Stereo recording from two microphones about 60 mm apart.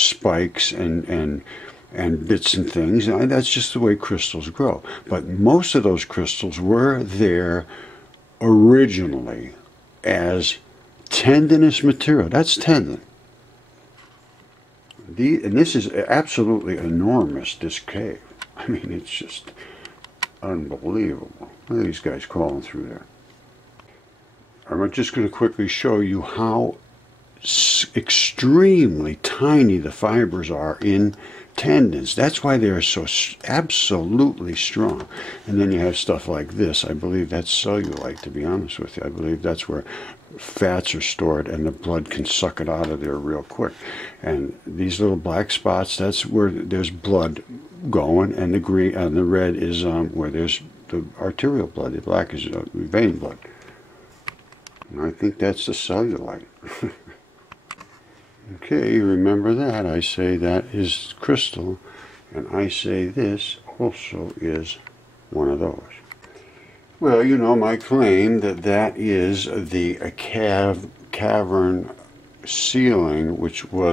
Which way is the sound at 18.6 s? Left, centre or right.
Centre.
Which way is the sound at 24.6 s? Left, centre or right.
Centre.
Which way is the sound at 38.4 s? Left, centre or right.
Left.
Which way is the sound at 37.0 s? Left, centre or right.
Centre.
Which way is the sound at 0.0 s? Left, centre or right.
Centre.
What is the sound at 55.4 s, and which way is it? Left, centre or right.
Speech, centre.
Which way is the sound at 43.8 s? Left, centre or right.
Centre.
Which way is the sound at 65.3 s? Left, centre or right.
Left.